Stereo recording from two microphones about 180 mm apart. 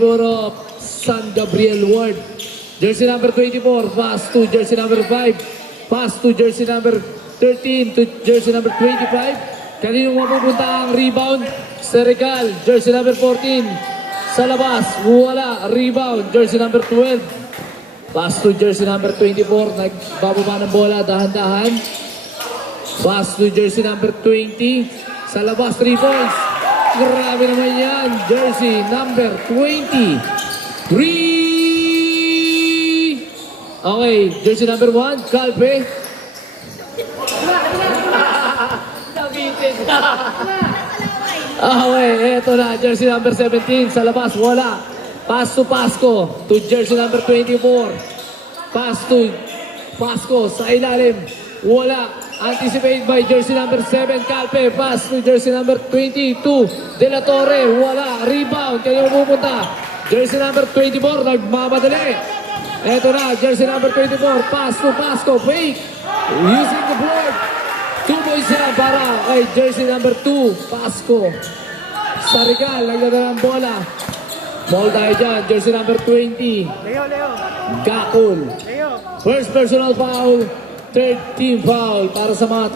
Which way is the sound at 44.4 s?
10° right (ahead or behind).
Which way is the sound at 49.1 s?
50° right (ahead or behind).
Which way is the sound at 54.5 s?
30° right (ahead or behind).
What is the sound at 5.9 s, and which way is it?
A man's voice, 50° right (ahead or behind).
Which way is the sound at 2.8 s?
50° right (ahead or behind).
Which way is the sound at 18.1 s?
10° right (ahead or behind).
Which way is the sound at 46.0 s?
25° right (ahead or behind).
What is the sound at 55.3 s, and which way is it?
Speech, 5° right (ahead or behind).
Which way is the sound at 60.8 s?
25° right (ahead or behind).